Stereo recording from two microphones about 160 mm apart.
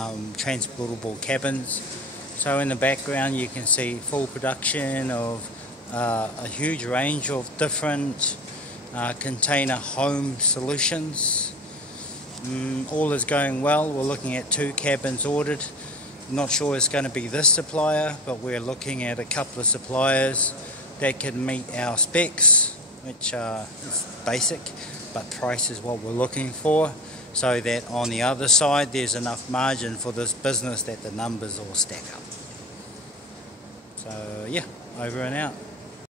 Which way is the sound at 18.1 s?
5° left (ahead or behind).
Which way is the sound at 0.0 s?
5° left (ahead or behind).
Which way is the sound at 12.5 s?
10° left (ahead or behind).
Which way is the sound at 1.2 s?
5° left (ahead or behind).